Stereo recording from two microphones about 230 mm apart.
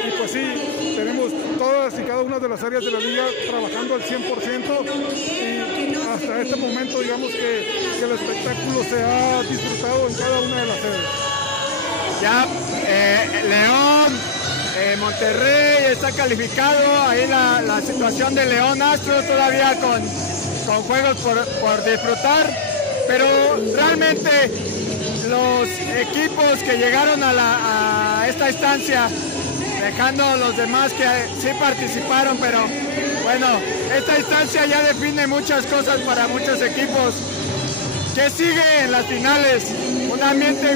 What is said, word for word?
Y pues sí, tenemos todas y cada una de las áreas de la liga trabajando al cien por ciento y hasta este momento digamos que, que el espectáculo se ha disfrutado en cada una de las sedes. Ya eh, León, eh, Monterrey está calificado, ahí la, la situación de León Astros todavía con, con juegos por, por disfrutar, pero realmente los equipos que llegaron a, la, a esta instancia, dejando los demás que sí participaron, pero bueno, esta instancia ya define muchas cosas para muchos equipos. ¿Qué sigue en las finales? Un ambiente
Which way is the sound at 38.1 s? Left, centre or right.
Left.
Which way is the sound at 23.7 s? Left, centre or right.
Left.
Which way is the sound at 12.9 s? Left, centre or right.
Left.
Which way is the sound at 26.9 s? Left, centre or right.
Left.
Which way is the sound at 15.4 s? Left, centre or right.
Left.